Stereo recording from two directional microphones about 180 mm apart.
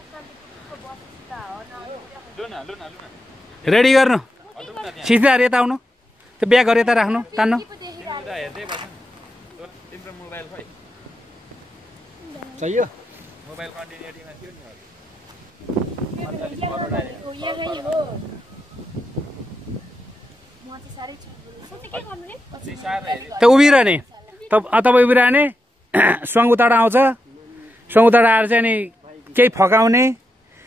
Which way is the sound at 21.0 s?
25° right (ahead or behind).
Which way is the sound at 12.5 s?
45° right (ahead or behind).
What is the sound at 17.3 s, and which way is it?
Speech, 25° right (ahead or behind).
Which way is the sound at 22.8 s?
5° right (ahead or behind).